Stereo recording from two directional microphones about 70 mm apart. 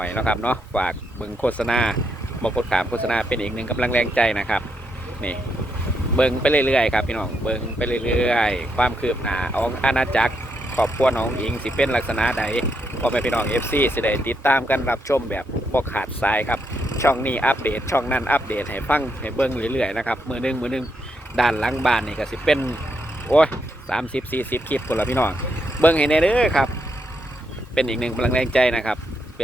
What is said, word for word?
ไปนะครับเนาะฝากเบิ่งโฆษณาบกดขามโฆษณาเป็นอีกหนึ่งกำลังแรงใจนะครับนี่เบิ่งไปเรื่อยๆครับพี่น้องเบิ่งไปเรื่อยๆความคืบหน้าของอาณาจักรครอบครัวน้องอิงสิเป็นลักษณะใดพ่อแม่พี่น้อง เอฟ ซี สิได้ติดตามกันรับชมแบบบ่ขาดสายครับช่องนี้อัปเดตช่องนั้นอัปเดตให้ฟังให้เบิ่งเรื่อยๆนะครับมือนึงมือนึงด้านหลังบ้านนี่ก็สิเป็นโอ้ยสามสิบสี่สิบคลิปคนละพี่น้องเบิ่งให้แน่เด้อครับเป็นอีกหนึ่งกำลังแรงใจนะครับ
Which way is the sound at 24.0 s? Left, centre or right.
Left.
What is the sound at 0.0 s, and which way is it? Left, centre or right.
Speech, left.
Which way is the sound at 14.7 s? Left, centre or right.
Left.